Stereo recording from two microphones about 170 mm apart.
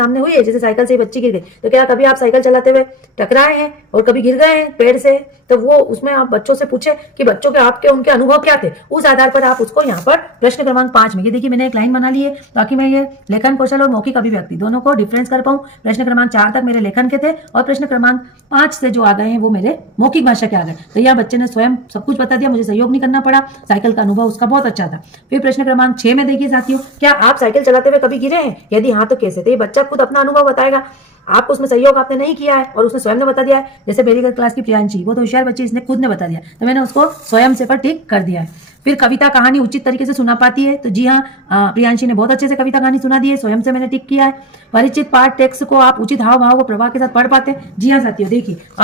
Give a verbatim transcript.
सामने हुई है, जैसे साइकिल से बच्ची गिर गई, तो क्या कभी आप साइकिल चलाते हुए टकराए हैं और कभी गिर गए हैं पेड़ से, तो वो उसमें आप बच्चों से पूछे कि बच्चों के आपके उनके अनुभव क्या थे, उस आधार पर आप उसको यहाँ पर प्रश्न क्रमांक पांच में, ये देखिए मैंने एक लाइन बना ली है ताकि मैं ये लेखन कौशल और मौखिक अभिव्यक्ति दोनों को डिफरेंस कर पाऊं। प्रश्न क्रमांक चार तक मेरे लेखन के थे और प्रश्न क्रमांक पांच से जो आ गए हैं वो मेरे मौखिक भाषा के आ गए। तो यह बच्चे ने स्वयं सब कुछ बता दिया, मुझे सहयोग नहीं करना पड़ा, साइकिल का अनुभव उसका बहुत अच्छा था। फिर प्रश्न क्रमांक छह में देखिए साथियों, क्या आप साइकिल चलाते हुए कभी गिरे हैं, यदि हाँ तो कैसे। तो ये बच्चा खुद अपना अनुभव बताएगा, आपको उसमें सहयोग आपने नहीं किया है और उसने स्वयं ने बता दिया है। जैसे मेरी क्लास की प्रियांशी, वो तो होशियार बच्ची, इसने खुद ने बता दिया, तो मैंने उसको स्वयं से पर टिक कर दिया है। फिर कविता कहानी उचित तरीके से सुना पाती है, तो जी हाँ, प्रियांशी ने बहुत अच्छे से कविता कहानी सुना दी है, स्वयं से मैंने टिक किया है। परिचित पाठ टेक्स्ट को आप उचित हाव भाव को प्रवाह के साथ पढ़ पाते हैं, जी हाँ साथियों। देखिए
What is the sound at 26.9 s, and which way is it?
A woman's voice, 40° left (ahead or behind).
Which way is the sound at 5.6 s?
55° left (ahead or behind).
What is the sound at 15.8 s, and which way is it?
Speech, 35° left (ahead or behind).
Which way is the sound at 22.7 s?
40° left (ahead or behind).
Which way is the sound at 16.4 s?
35° left (ahead or behind).